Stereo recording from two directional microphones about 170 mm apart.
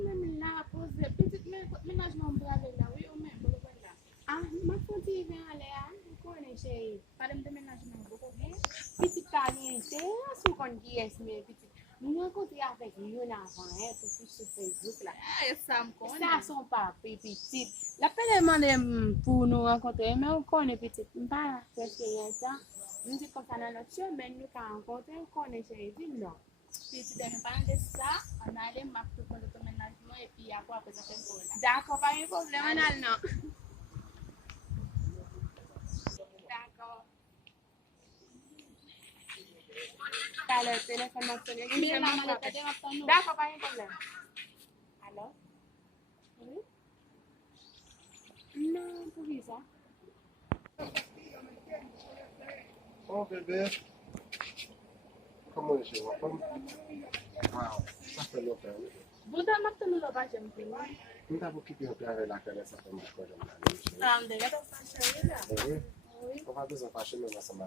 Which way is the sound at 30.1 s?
35° left (ahead or behind).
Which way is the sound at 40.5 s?
10° left (ahead or behind).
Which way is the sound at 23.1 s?
20° left (ahead or behind).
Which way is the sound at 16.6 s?
25° left (ahead or behind).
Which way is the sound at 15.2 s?
40° left (ahead or behind).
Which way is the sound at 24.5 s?
5° left (ahead or behind).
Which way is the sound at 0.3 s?
25° left (ahead or behind).